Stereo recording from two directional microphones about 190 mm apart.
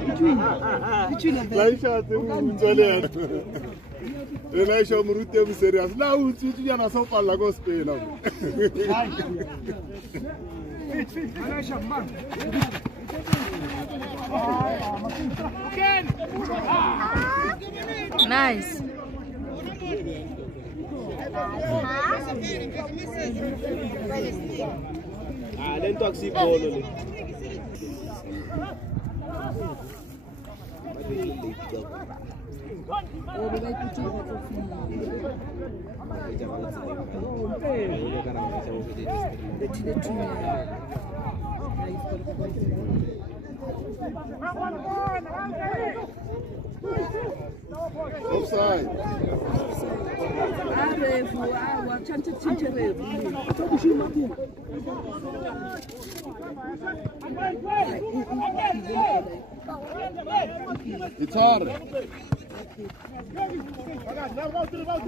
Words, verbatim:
Laisha te unzolea. Laisha murute mu serious. La utu tu yana so parla gospel la. Laisha man. Nice. Ah, then talk si bolo. Offside. It's hard.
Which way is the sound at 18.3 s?
Centre (ahead or behind).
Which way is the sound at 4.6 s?
50° right (ahead or behind).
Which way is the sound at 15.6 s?
55° left (ahead or behind).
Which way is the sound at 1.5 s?
35° right (ahead or behind).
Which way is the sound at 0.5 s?
45° right (ahead or behind).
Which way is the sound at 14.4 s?
10° left (ahead or behind).